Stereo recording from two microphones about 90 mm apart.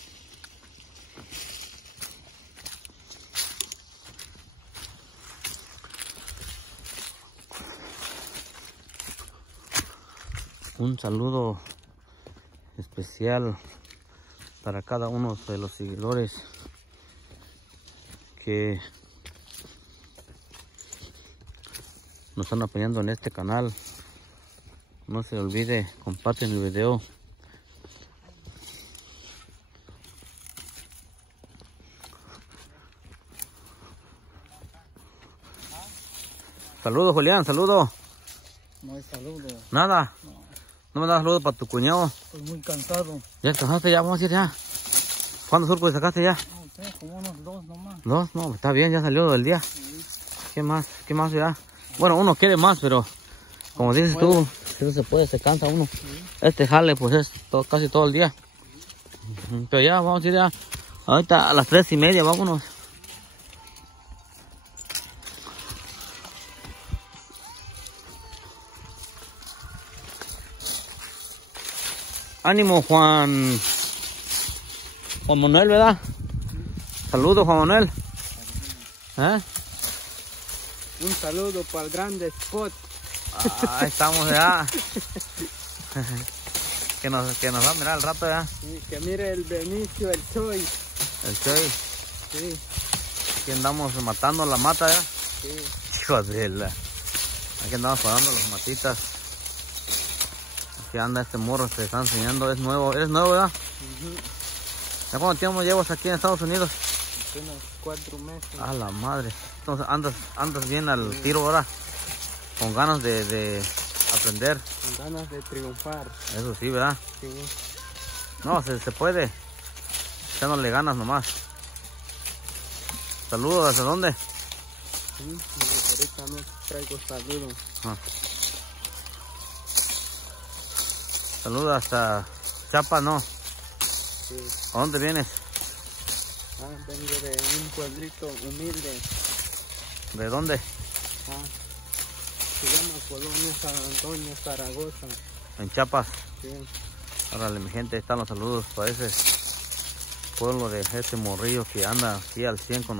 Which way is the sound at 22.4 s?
50° right (ahead or behind).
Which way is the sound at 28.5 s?
40° right (ahead or behind).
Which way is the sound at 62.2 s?
40° right (ahead or behind).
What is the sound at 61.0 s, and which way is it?
Speech, 50° right (ahead or behind).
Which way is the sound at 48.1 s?
40° right (ahead or behind).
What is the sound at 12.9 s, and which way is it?
Speech, 40° right (ahead or behind).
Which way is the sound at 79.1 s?
80° right.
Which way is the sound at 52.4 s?
60° right (ahead or behind).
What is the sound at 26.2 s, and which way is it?
Speech, 60° right (ahead or behind).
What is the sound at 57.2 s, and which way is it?
Speech, 80° right.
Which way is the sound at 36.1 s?
20° right (ahead or behind).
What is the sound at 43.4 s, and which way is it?
Speech, 50° right (ahead or behind).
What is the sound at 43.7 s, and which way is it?
Speech, 50° right (ahead or behind).